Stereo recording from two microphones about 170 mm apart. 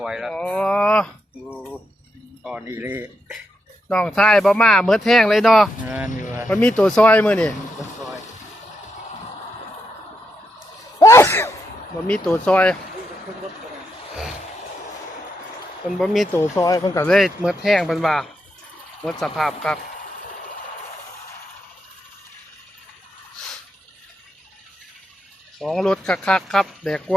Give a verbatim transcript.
ปล่อยแล้วอ๋ออ่อนอีเลยน้องชายบ่มาเมื่อแท่งเลยเนาะมันมีตัวซอยมือนี่มันมีตัวซอยมันบ่มีตัวซอยมันก็เลยเมื่อแท่งเป็นว่าเมื่อสภาพครับสองรถคักๆครับแบกกว่า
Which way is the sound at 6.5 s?
10° left (ahead or behind).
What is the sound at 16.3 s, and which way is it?
Speech, 20° left (ahead or behind).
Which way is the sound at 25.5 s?
Centre (ahead or behind).